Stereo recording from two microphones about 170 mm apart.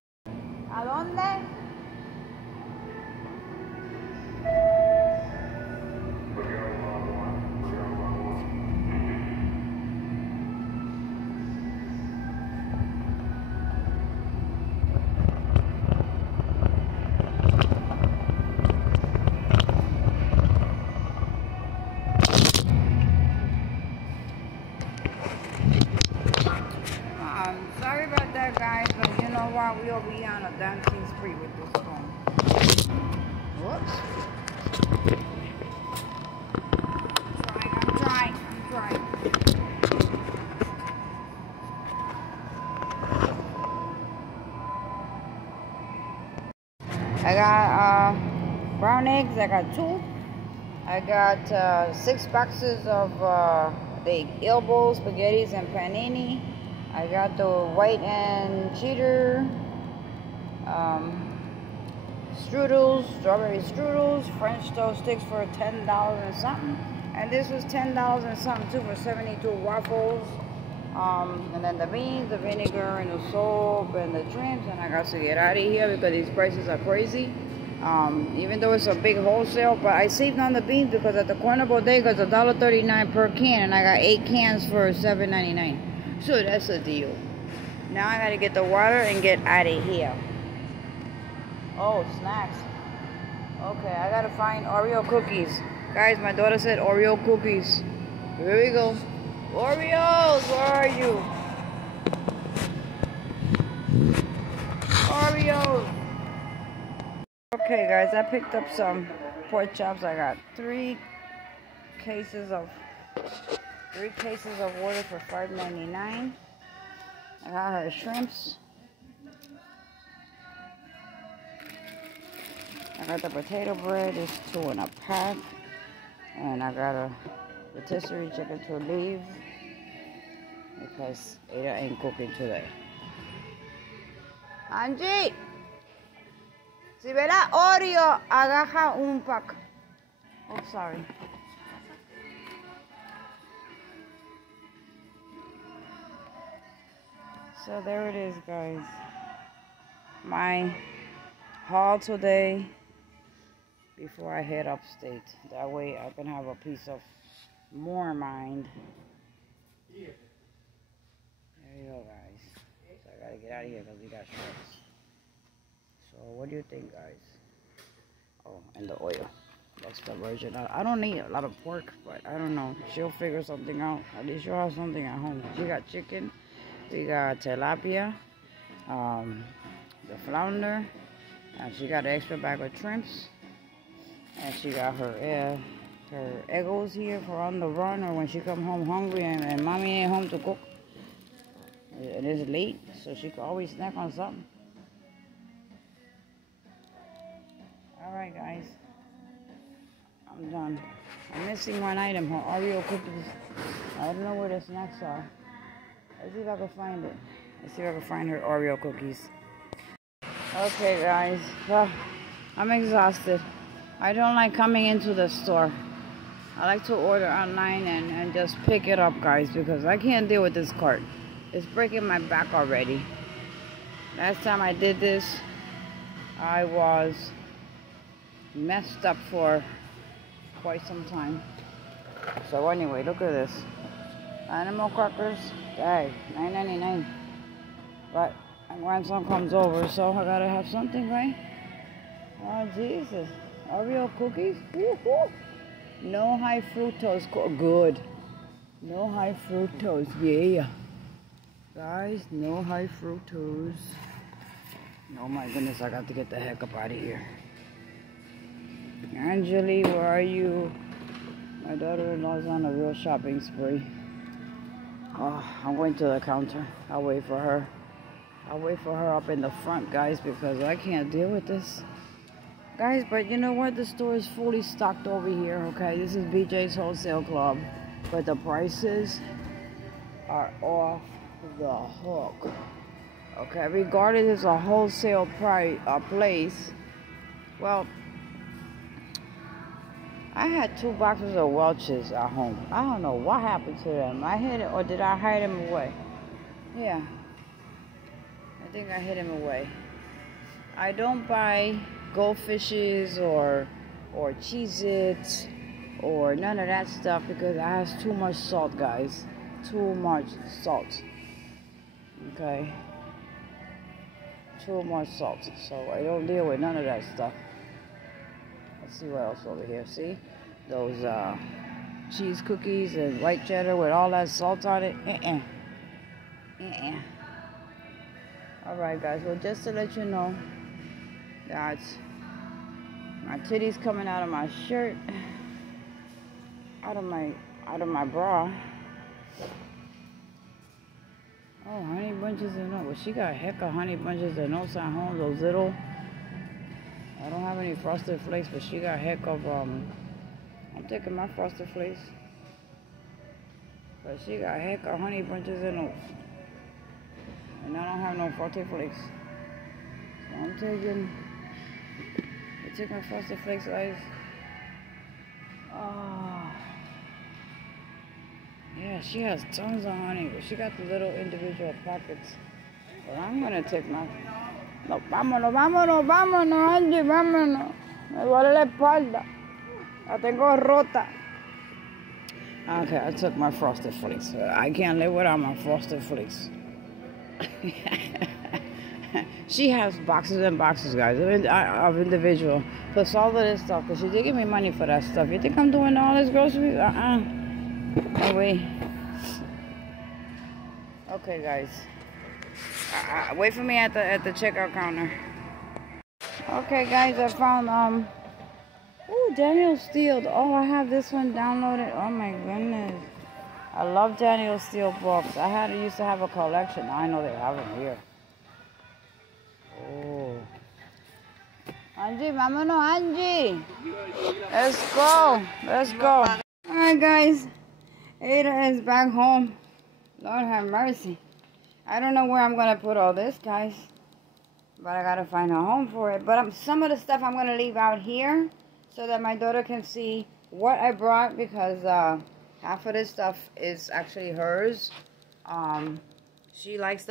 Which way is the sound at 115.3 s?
15° right (ahead or behind).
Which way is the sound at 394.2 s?
35° right (ahead or behind).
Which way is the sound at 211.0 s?
20° right (ahead or behind).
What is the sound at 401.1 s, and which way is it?
Speech, 20° right (ahead or behind).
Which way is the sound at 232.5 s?
25° right (ahead or behind).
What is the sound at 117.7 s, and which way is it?
A woman's voice, 15° right (ahead or behind).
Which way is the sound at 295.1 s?
10° right (ahead or behind).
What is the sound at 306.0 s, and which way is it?
Speech, 40° right (ahead or behind).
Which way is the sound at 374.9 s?
30° right (ahead or behind).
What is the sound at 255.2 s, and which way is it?
Speech, 15° right (ahead or behind).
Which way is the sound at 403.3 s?
10° right (ahead or behind).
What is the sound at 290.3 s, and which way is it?
Speech, 25° right (ahead or behind).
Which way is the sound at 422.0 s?
30° right (ahead or behind).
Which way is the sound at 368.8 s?
45° right (ahead or behind).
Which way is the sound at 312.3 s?
30° right (ahead or behind).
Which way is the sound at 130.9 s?
30° right (ahead or behind).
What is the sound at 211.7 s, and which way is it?
Speech, 35° right (ahead or behind).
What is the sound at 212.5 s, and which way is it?
Speech, 40° right (ahead or behind).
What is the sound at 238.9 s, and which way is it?
Speech, 35° right (ahead or behind).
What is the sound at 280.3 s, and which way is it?
Speech, 50° right (ahead or behind).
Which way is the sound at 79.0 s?
15° right (ahead or behind).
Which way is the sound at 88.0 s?
10° right (ahead or behind).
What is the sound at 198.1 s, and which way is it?
Speech, 5° right (ahead or behind).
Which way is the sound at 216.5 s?
60° right (ahead or behind).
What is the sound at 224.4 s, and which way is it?
Speech, 40° right (ahead or behind).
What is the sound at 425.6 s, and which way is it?
Speech, 10° right (ahead or behind).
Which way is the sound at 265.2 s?
15° right (ahead or behind).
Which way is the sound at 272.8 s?
20° right (ahead or behind).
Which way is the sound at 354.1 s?
55° right (ahead or behind).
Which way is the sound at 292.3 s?
35° right (ahead or behind).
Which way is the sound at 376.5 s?
25° right (ahead or behind).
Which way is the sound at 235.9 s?
15° right (ahead or behind).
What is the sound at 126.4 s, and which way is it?
Speech, 30° right (ahead or behind).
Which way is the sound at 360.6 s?
90° right.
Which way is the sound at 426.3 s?
25° right (ahead or behind).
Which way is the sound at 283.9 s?
40° right (ahead or behind).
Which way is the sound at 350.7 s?
50° right (ahead or behind).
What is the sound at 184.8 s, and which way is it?
Speech, 20° right (ahead or behind).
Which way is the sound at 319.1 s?
20° right (ahead or behind).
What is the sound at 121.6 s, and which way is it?
Music, 85° right.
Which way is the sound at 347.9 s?
45° right (ahead or behind).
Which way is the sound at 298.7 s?
25° right (ahead or behind).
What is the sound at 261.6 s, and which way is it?
Speech, 55° right (ahead or behind).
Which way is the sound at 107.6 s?
15° right (ahead or behind).